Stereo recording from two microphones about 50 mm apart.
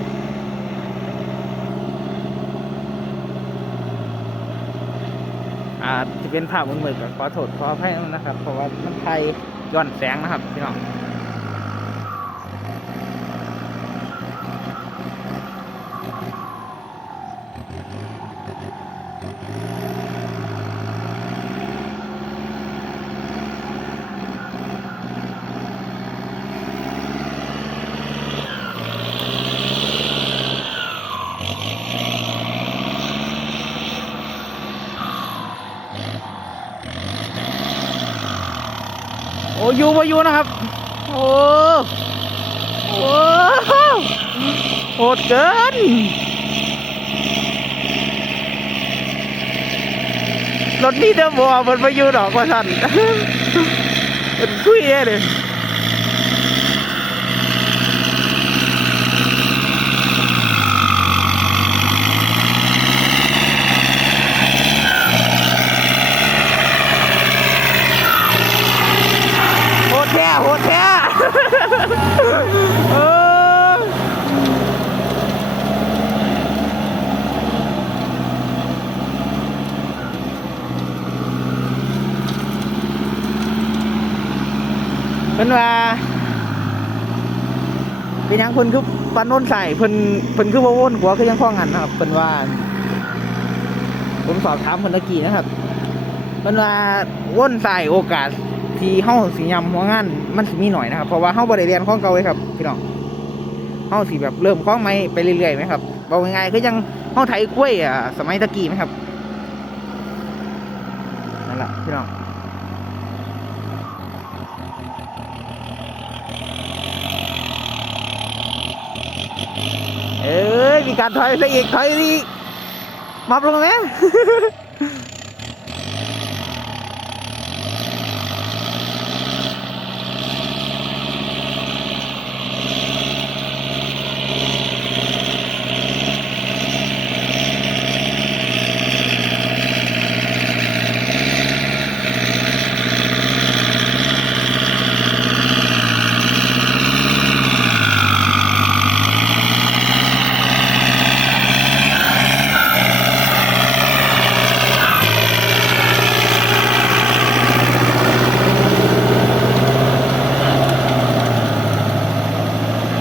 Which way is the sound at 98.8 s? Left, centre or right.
Left.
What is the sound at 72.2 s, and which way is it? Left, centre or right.
Speech, left.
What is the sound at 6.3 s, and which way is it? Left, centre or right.
Speech, left.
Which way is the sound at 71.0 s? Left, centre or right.
Left.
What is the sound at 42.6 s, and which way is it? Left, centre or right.
Vehicle, left.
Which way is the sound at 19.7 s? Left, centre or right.
Centre.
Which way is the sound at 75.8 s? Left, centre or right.
Centre.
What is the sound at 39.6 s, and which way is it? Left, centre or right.
Speech, left.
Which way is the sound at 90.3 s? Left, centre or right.
Left.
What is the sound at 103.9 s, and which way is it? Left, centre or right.
Speech, left.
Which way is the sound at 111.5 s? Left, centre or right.
Left.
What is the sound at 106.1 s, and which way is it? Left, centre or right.
Speech, left.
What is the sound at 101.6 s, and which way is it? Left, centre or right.
Speech, left.